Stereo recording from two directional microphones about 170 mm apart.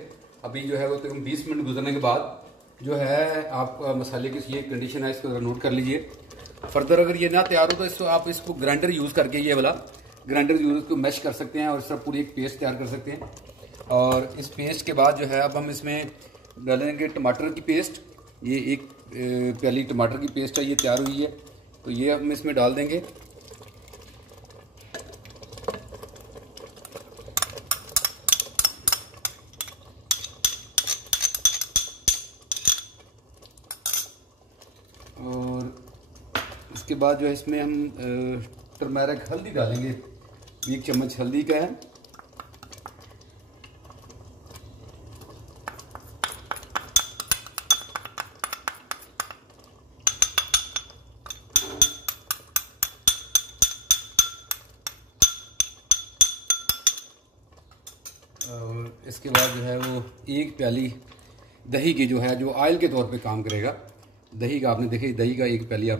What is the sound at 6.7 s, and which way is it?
Speech, 50° right (ahead or behind).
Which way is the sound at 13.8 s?
60° right (ahead or behind).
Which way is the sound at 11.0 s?
25° right (ahead or behind).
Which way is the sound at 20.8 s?
35° right (ahead or behind).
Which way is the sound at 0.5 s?
10° right (ahead or behind).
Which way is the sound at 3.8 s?
5° right (ahead or behind).